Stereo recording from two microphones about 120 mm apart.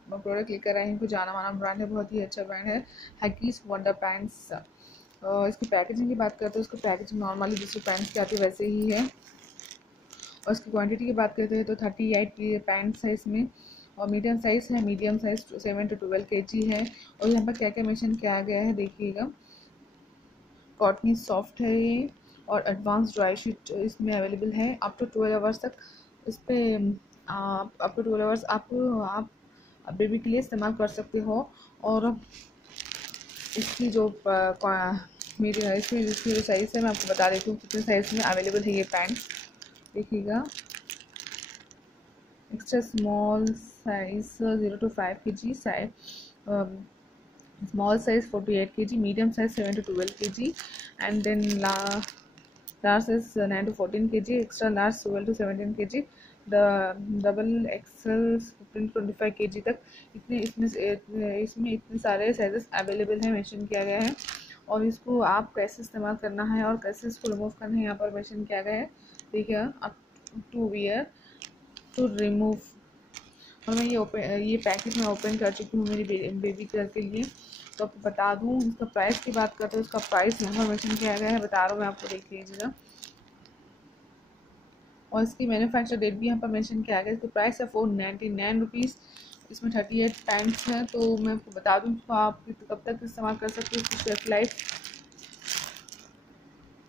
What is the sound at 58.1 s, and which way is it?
A woman's voice, 10° left (ahead or behind).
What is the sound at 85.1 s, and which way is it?
A woman's voice, 30° left (ahead or behind).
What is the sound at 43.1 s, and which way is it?
Speech, 15° left (ahead or behind).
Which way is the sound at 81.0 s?
20° left (ahead or behind).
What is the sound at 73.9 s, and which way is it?
A woman's voice, 20° left (ahead or behind).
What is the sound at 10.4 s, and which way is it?
Speech, 35° left (ahead or behind).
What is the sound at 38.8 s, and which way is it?
Speech, 25° left (ahead or behind).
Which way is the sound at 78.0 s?
20° left (ahead or behind).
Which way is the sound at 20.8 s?
35° left (ahead or behind).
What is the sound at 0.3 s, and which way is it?
Speech, 35° left (ahead or behind).